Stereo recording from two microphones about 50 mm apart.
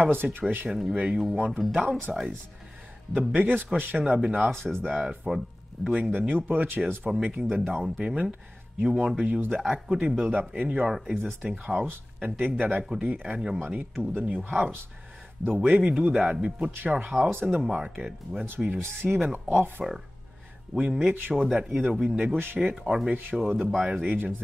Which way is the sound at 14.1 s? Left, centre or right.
Right.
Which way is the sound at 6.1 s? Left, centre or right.
Right.